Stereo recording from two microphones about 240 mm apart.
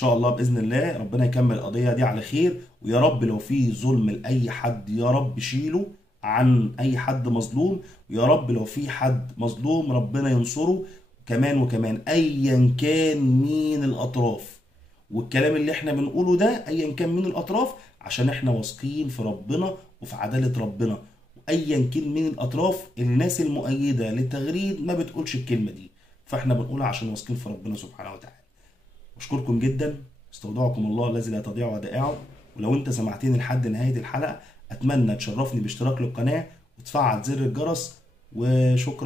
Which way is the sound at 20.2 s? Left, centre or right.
Centre.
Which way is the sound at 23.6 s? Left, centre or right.
Centre.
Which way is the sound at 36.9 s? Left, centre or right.
Centre.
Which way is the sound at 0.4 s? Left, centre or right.
Centre.